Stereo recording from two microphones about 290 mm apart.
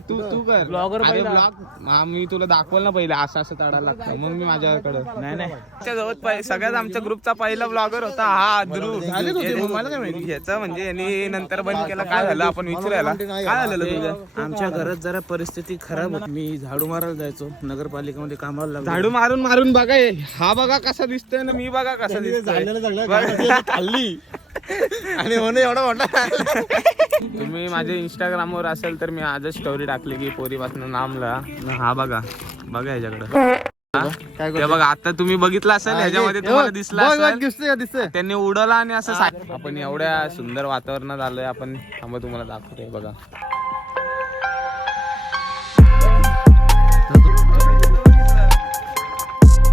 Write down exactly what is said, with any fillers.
तू तू कर blogger blog मी तुला दाखवल ना पहिले असं असं काढायला लागतं मग मी माझ्याकडे नाही नाही सगळ्यात आमच्या ग्रुपचा पहिला ब्लॉगर होता हा ध्रुव मला काय माहिती ह्याचं म्हणजे यांनी नंतर बंद केला काय झालं आपण विचारायला काय झालेलं तुझं आमच्या घरात जरा परिस्थिती खराब होती मी झाडू मारायला जायचो नगरपालिकेमध्ये कामाला लागलो झाडू मारून मारून बघा हा बघा कसा दिसतोय ना मी बघा कसा दिसतोय खाल्ली आणि म्हणे एवढा मोठा तुम्ही माझ्या इंस्टाग्राम वर असेल तर मी आजच स्टोरी टाकली की पोरीपासून नामला हा बघा बघा ह्याच्याकडे बघा आता तुम्ही बघितलं असेल ह्याच्यामध्ये तुम्हाला दिसला असेल त्यांनी उडवला आणि असं आपण एवढ्या सुंदर वातावरणात आलोय आपण थांबा तुम्हाला दाखवतोय बघा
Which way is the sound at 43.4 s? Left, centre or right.
Centre.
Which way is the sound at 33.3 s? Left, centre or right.
Centre.